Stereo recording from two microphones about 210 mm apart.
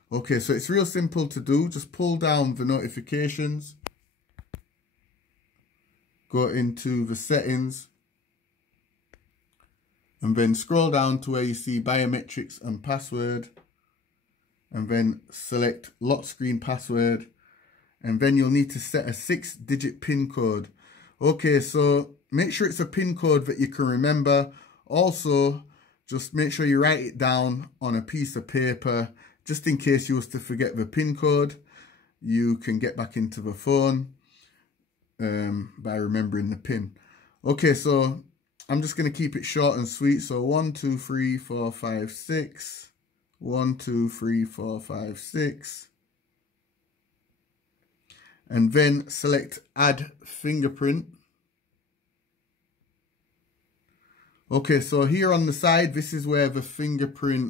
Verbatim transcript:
Okay, so it's real simple to do. Just pull down the notifications. Go into the settings. And then scroll down to where you see biometrics and password. And then select lock screen password. And then you'll need to set a six digit PIN code. Okay, so make sure it's a PIN code that you can remember. Also, just make sure you write it down on a piece of paper. Just in case you was to forget the PIN code, you can get back into the phone um, by remembering the PIN. Okay, so I'm just going to keep it short and sweet. So one, two, three, four, five, six. One, two, three, four, five, six. And then select add fingerprint. Okay, so here on the side, this is where the fingerprint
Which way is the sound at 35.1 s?
50° left (ahead or behind).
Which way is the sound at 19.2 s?
55° left (ahead or behind).